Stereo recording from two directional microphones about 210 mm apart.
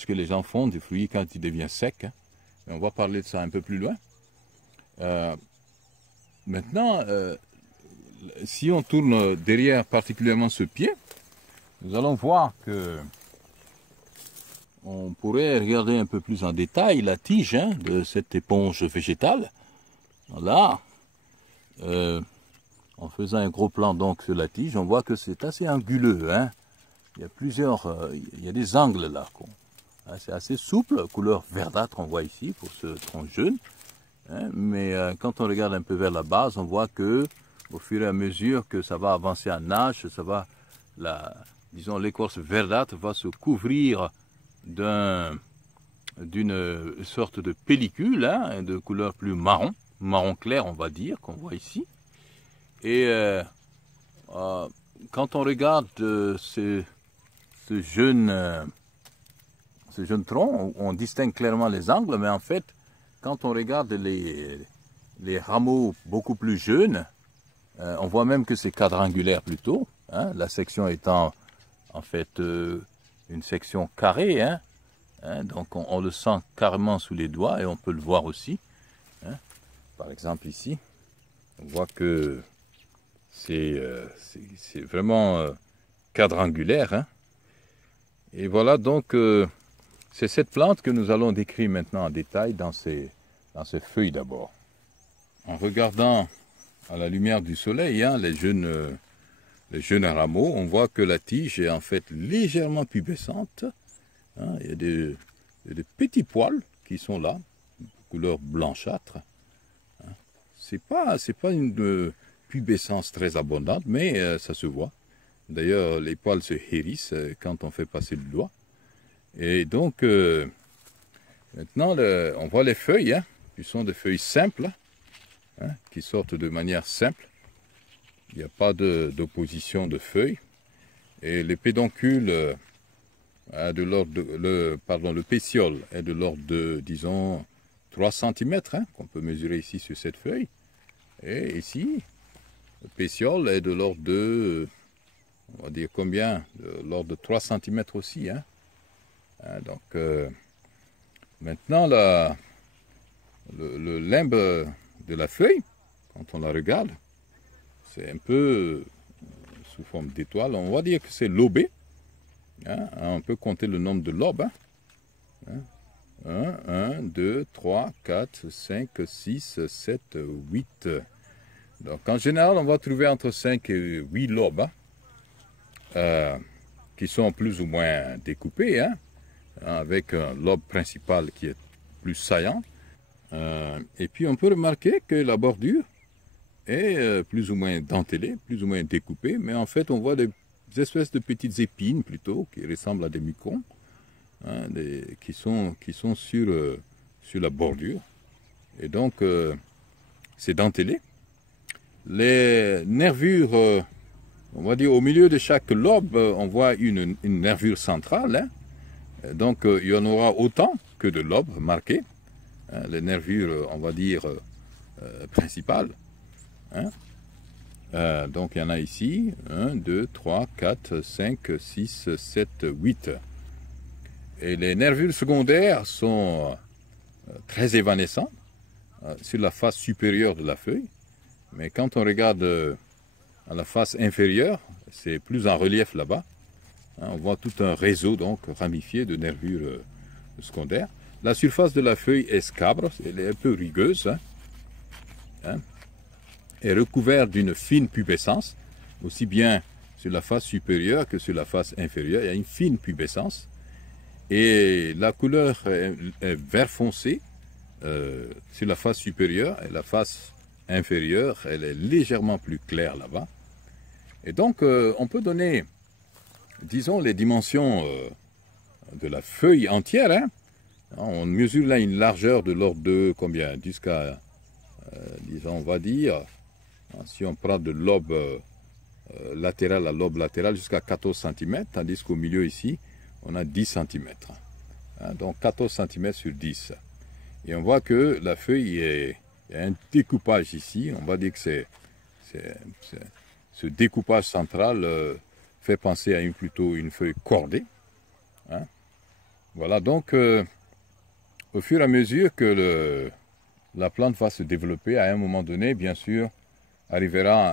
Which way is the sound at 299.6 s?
45° left (ahead or behind).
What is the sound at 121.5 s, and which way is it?
Speech, 45° left (ahead or behind).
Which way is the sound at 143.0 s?
45° left (ahead or behind).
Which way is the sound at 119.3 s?
40° left (ahead or behind).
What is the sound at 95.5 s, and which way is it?
Speech, 40° left (ahead or behind).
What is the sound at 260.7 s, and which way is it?
Speech, 45° left (ahead or behind).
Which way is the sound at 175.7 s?
45° left (ahead or behind).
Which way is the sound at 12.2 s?
5° right (ahead or behind).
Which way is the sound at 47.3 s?
5° right (ahead or behind).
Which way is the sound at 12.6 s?
15° left (ahead or behind).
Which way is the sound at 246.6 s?
40° left (ahead or behind).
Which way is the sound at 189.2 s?
35° left (ahead or behind).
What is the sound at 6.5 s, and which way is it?
Speech, 45° right (ahead or behind).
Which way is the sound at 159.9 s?
40° left (ahead or behind).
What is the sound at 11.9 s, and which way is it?
Speech, 25° right (ahead or behind).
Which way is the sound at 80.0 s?
15° right (ahead or behind).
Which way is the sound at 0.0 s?
35° right (ahead or behind).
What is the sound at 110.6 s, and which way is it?
Speech, 45° left (ahead or behind).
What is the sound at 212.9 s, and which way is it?
Speech, 45° left (ahead or behind).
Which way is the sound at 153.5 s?
45° left (ahead or behind).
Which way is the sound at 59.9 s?
15° right (ahead or behind).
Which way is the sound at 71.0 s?
15° right (ahead or behind).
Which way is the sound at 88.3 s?
Centre (ahead or behind).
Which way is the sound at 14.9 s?
20° right (ahead or behind).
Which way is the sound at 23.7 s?
20° right (ahead or behind).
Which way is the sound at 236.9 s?
35° left (ahead or behind).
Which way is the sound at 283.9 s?
40° left (ahead or behind).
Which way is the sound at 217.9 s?
35° left (ahead or behind).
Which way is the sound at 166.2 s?
40° left (ahead or behind).